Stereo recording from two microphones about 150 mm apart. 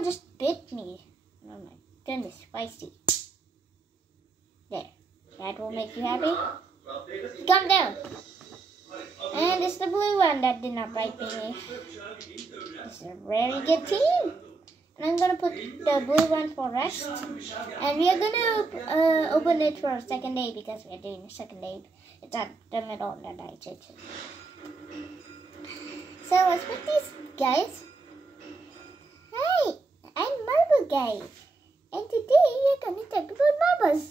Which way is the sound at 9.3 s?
15° left (ahead or behind).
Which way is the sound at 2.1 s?
15° left (ahead or behind).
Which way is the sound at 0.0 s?
15° left (ahead or behind).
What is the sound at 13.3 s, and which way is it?
A child's voice, 20° left (ahead or behind).